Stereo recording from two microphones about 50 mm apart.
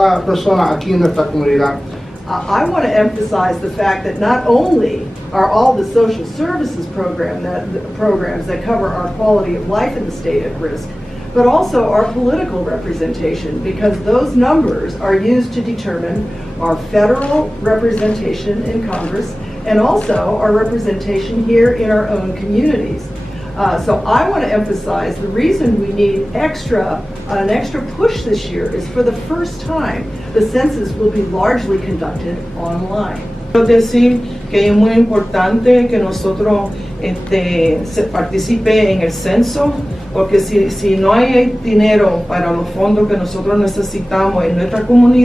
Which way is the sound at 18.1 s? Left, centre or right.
Centre.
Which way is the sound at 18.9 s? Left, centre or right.
Centre.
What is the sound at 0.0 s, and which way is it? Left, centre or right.
Speech, centre.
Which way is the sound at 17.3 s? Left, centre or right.
Centre.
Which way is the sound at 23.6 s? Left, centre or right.
Centre.